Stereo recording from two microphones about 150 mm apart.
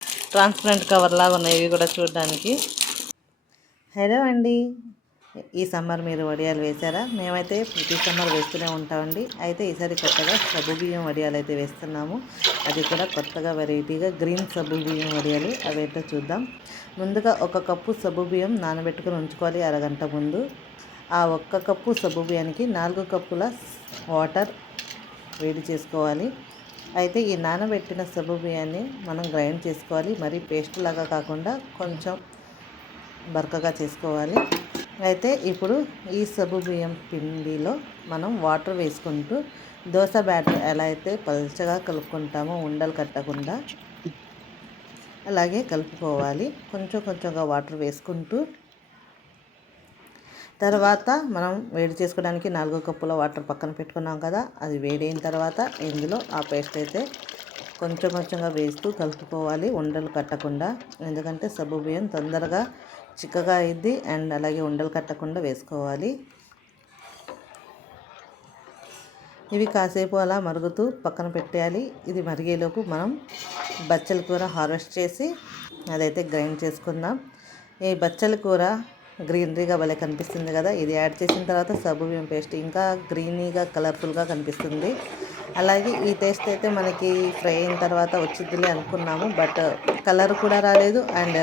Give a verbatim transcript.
Transparent cover లాగా ఉన్నాయి ఇవి కూడా చూడడానికి. హలో అండి, ఈ సమ్మర్ మీరు వడియాలు వేసారా? మేమైతే ప్రతి సమ్మర్ వేస్తూనే ఉంటామండి. అయితే ఈసారి కొత్తగా సగ్గు బియ్యం వడియాలు అయితే వేస్తున్నాము. అది కూడా కొత్తగా వెరైటీగా గ్రీన్ సగ్గు బియ్యం వడియాలు, అవైతే చూద్దాం. ముందుగా ఒక కప్పు సగ్గు బియ్యం నానబెట్టుకుని ఉంచుకోవాలి అరగంట ముందు. ఆ ఒక్క కప్పు సగ్గు బియ్యానికి నాలుగు కప్పుల వాటర్ వేడి చేసుకోవాలి. అయితే ఈ నానబెట్టిన సగ్గు బియ్యాన్ని మనం గ్రైండ్ చేసుకోవాలి. మరి పేస్ట్ లాగా కాకుండా కొంచెం బరకగా చేసుకోవాలి. అయితే ఇప్పుడు ఈ సగ్గు బియ్యం పిండిలో మనం వాటర్ వేసుకుంటూ దోశ బ్యాటర్ ఎలా అయితే పల్చగా కలుపుకుంటామో ఉండలు కట్టకుండా అలాగే కలుపుకోవాలి. కొంచెం కొంచెంగా వాటర్ వేసుకుంటూ తర్వాత మనం వేడి చేసుకోవడానికి నాలుగు కప్పుల వాటర్ పక్కన పెట్టుకున్నాం కదా, అది వేడైన తర్వాత ఇందులో ఆ పేస్ట్ అయితే కొంచెం కొంచెంగా వేస్తూ కలుపుకోవాలి ఉండలు కట్టకుండా. ఎందుకంటే సగ్గు బియ్యం తొందరగా చిక్కగా అయింది అండ్ అలాగే ఉండలు కట్టకుండా వేసుకోవాలి. ఇవి కాసేపు అలా మరుగుతూ పక్కన పెట్టేయాలి. ఇది మరిగేలోపు మనం బచ్చల కూర హార్వెస్ట్ చేసి అదైతే గ్రైండ్ చేసుకుందాం. ఈ బచ్చల కూర గ్రీనరీగా భలే కనిపిస్తుంది కదా, ఇది యాడ్ చేసిన తర్వాత సగ్గు బియ్యం పేస్ట్ ఇంకా గ్రీనీగా కలర్ఫుల్గా కనిపిస్తుంది. అలాగే ఈ టేస్ట్ అయితే మనకి ఫ్రై అయిన తర్వాత వచ్చిద్దిలే అనుకున్నాము, బట్ కలర్ కూడా రాలేదు అండ్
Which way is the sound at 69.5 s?
20° left (ahead or behind).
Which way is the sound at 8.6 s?
15° left (ahead or behind).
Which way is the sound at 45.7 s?
15° left (ahead or behind).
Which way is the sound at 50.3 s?
20° left (ahead or behind).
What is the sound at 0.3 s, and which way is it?
Speech, centre (ahead or behind).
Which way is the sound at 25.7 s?
20° left (ahead or behind).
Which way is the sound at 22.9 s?
15° left (ahead or behind).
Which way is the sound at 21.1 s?
20° left (ahead or behind).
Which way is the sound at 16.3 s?
20° left (ahead or behind).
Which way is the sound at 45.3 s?
15° left (ahead or behind).